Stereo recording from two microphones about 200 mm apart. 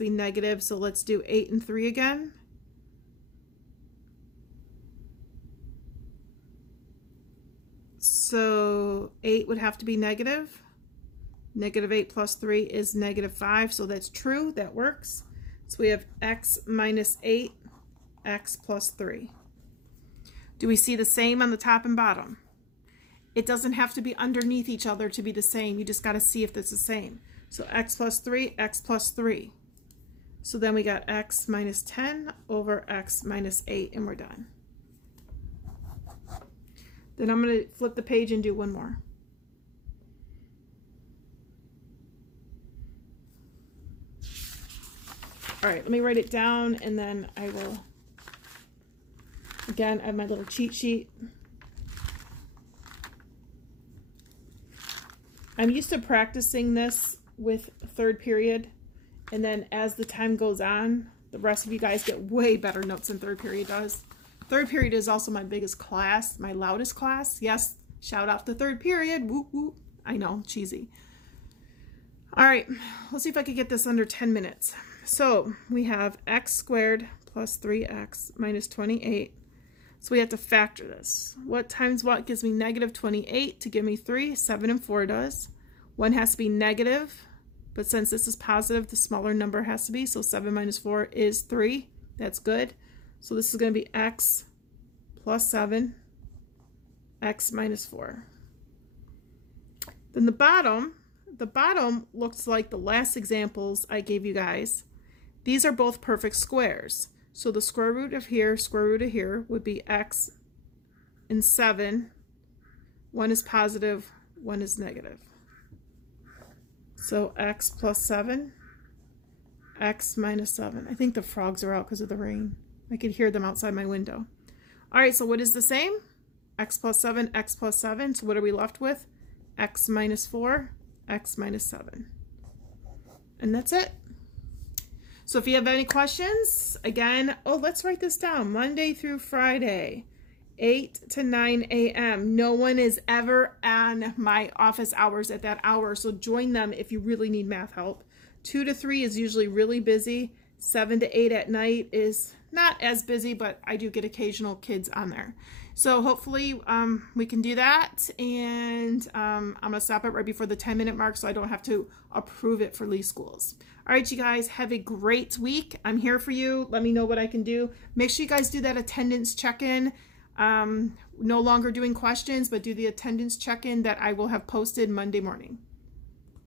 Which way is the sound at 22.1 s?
55° left (ahead or behind).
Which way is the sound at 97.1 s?
50° left (ahead or behind).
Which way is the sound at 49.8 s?
40° left (ahead or behind).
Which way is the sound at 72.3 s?
50° left (ahead or behind).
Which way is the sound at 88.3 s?
50° left (ahead or behind).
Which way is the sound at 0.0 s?
50° left (ahead or behind).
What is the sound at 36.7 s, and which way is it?
Speech, 50° left (ahead or behind).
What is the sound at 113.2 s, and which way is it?
A woman's voice, 50° left (ahead or behind).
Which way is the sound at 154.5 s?
55° left (ahead or behind).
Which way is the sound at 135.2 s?
50° left (ahead or behind).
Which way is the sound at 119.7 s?
50° left (ahead or behind).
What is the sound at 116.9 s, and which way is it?
A woman's voice, 45° left (ahead or behind).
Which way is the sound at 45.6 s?
45° left (ahead or behind).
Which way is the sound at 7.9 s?
50° left (ahead or behind).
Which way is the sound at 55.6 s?
40° left (ahead or behind).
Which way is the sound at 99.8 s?
50° left (ahead or behind).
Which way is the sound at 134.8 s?
50° left (ahead or behind).